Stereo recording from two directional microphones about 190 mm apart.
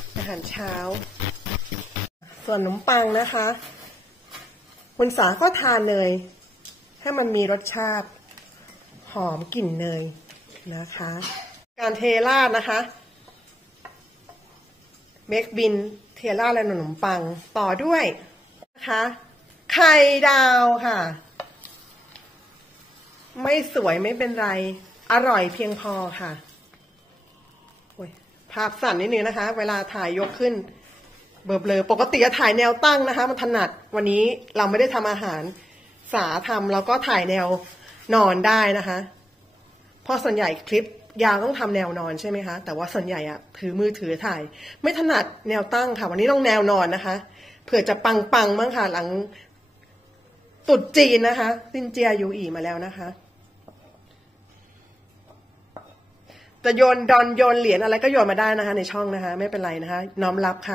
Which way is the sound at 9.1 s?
10° left (ahead or behind).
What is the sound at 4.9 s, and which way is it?
A woman's voice, 15° left (ahead or behind).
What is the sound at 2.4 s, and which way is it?
A woman's voice, 15° left (ahead or behind).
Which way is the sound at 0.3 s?
Centre (ahead or behind).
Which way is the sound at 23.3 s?
Centre (ahead or behind).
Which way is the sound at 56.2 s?
Centre (ahead or behind).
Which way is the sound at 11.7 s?
Centre (ahead or behind).